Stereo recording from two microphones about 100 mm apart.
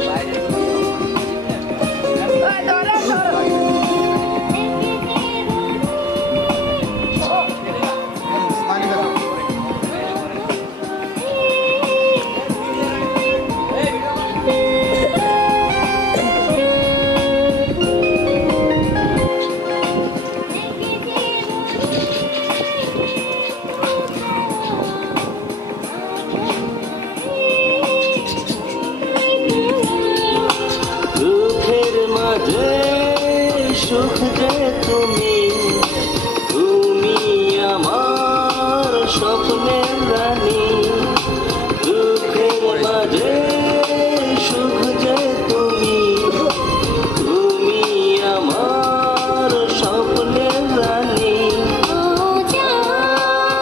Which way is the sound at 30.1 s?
20° right (ahead or behind).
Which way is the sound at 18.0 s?
55° right (ahead or behind).